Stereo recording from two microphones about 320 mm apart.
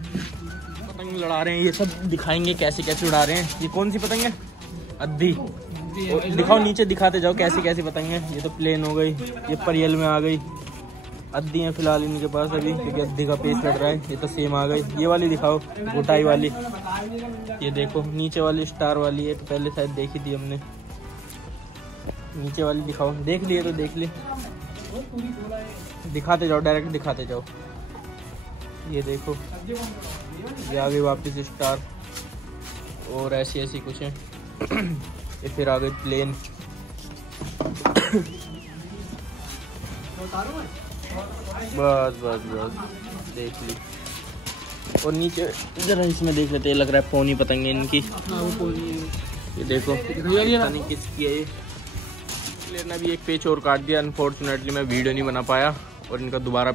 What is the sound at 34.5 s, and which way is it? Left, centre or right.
Music, centre.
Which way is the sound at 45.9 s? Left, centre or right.
Left.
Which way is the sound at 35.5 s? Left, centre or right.
Centre.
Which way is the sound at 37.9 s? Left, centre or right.
Centre.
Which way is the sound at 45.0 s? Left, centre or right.
Centre.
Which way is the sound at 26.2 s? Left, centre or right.
Centre.